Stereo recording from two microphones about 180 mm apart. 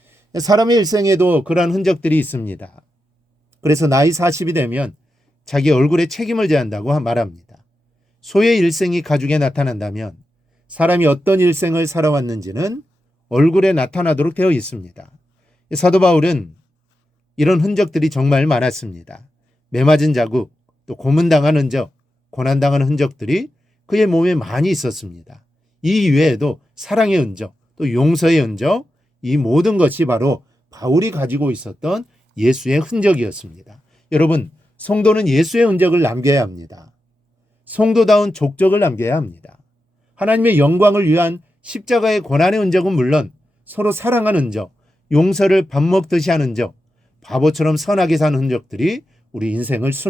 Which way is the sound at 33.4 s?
Centre (ahead or behind).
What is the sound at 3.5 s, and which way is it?
A man's voice, 15° right (ahead or behind).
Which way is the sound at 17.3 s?
Centre (ahead or behind).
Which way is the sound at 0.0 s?
15° right (ahead or behind).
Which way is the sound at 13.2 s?
Centre (ahead or behind).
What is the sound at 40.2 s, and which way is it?
A man's voice, 10° right (ahead or behind).